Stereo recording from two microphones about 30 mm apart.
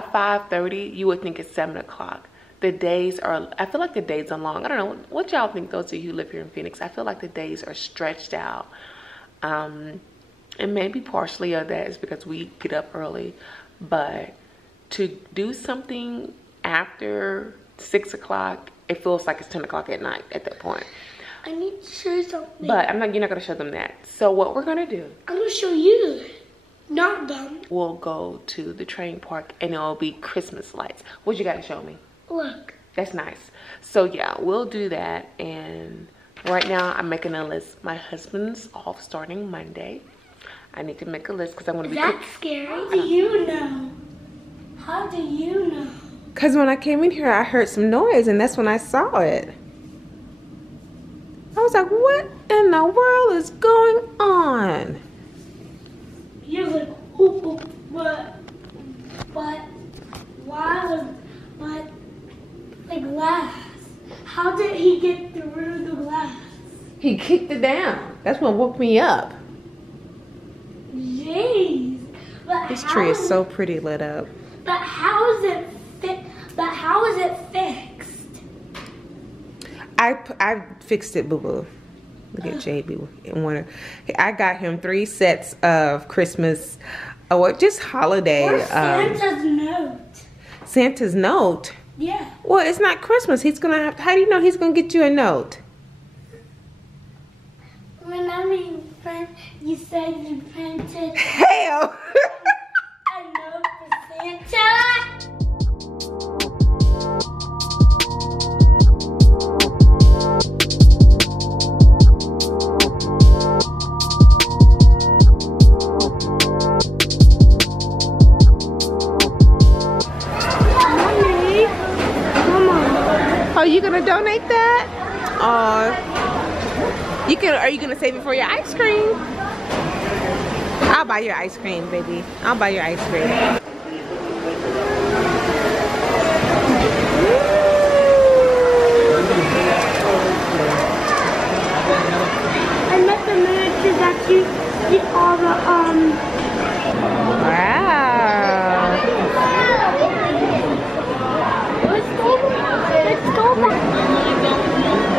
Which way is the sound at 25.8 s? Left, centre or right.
Centre.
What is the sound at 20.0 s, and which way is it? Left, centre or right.
Speech, left.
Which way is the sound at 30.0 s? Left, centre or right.
Left.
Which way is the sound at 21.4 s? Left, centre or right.
Centre.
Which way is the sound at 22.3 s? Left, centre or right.
Centre.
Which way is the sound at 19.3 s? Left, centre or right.
Centre.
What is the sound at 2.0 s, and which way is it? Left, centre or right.
Speech, left.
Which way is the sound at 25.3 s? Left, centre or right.
Right.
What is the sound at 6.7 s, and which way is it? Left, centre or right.
Speech, left.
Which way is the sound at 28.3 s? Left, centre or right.
Left.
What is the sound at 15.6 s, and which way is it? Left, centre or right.
Speech, centre.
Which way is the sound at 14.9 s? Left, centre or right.
Left.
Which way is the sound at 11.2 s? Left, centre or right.
Left.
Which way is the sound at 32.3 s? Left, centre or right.
Centre.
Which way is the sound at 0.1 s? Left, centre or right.
Left.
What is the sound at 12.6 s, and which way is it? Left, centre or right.
Speech, centre.